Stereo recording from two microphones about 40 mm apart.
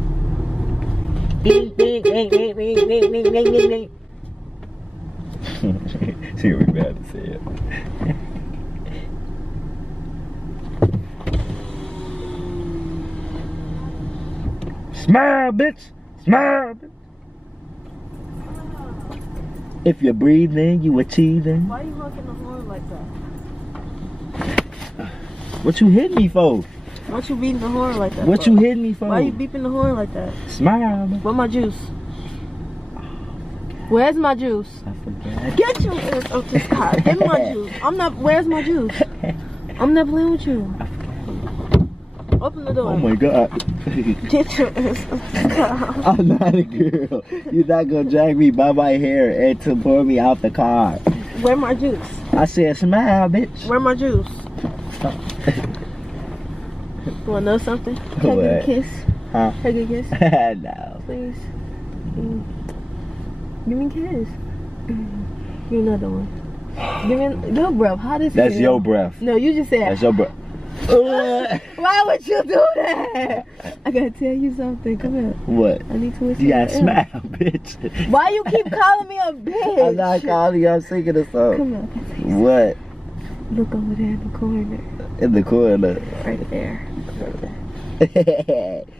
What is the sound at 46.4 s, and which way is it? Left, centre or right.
Speech, centre.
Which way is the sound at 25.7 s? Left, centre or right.
Left.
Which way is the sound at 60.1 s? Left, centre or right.
Centre.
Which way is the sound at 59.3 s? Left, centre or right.
Centre.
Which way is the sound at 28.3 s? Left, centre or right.
Left.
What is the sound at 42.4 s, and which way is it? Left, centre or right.
Speech, centre.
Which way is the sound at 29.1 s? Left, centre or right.
Left.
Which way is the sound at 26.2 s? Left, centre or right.
Centre.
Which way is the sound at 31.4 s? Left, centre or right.
Left.